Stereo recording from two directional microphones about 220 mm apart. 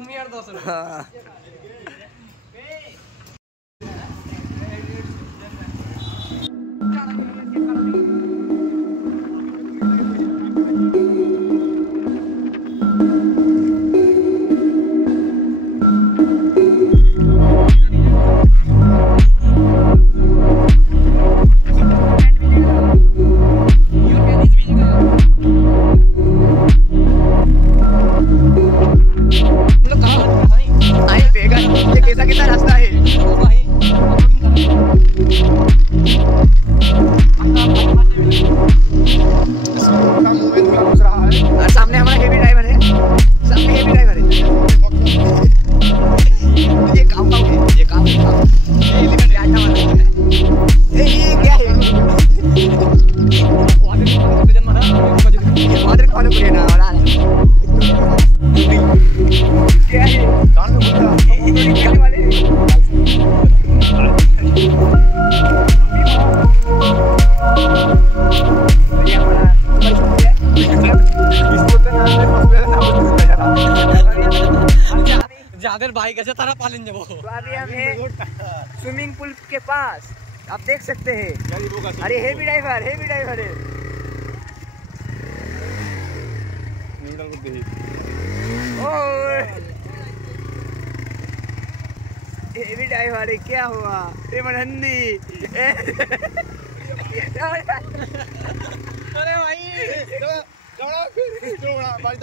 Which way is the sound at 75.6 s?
25° right (ahead or behind).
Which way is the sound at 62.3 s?
Centre (ahead or behind).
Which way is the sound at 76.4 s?
35° right (ahead or behind).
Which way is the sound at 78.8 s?
10° right (ahead or behind).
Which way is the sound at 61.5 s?
Centre (ahead or behind).